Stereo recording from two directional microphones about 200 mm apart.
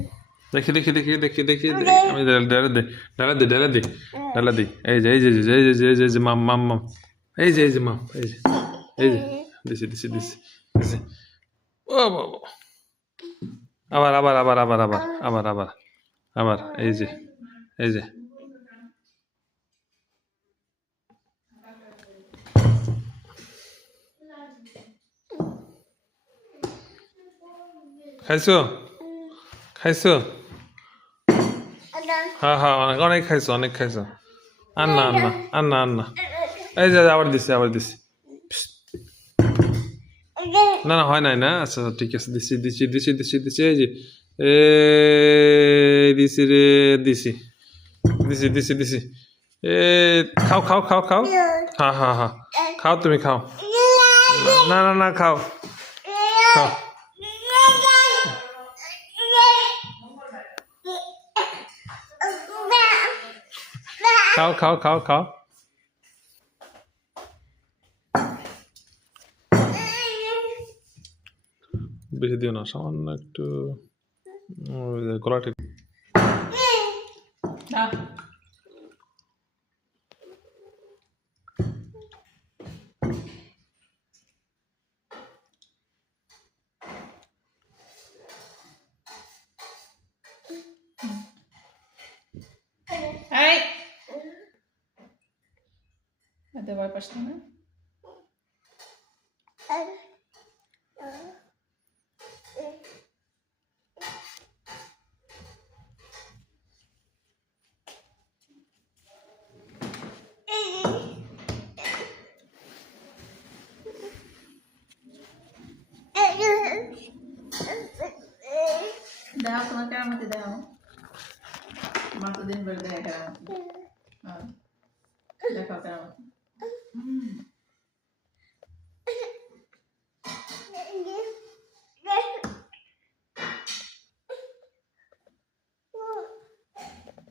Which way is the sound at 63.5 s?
Centre (ahead or behind).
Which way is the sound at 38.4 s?
10° right (ahead or behind).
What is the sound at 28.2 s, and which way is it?
A man's voice, centre (ahead or behind).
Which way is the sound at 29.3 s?
Centre (ahead or behind).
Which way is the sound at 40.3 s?
20° right (ahead or behind).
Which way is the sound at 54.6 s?
Centre (ahead or behind).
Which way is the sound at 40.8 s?
5° right (ahead or behind).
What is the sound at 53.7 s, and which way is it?
Child singing, 15° right (ahead or behind).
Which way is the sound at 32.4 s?
5° right (ahead or behind).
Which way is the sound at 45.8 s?
Centre (ahead or behind).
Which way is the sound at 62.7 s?
5° right (ahead or behind).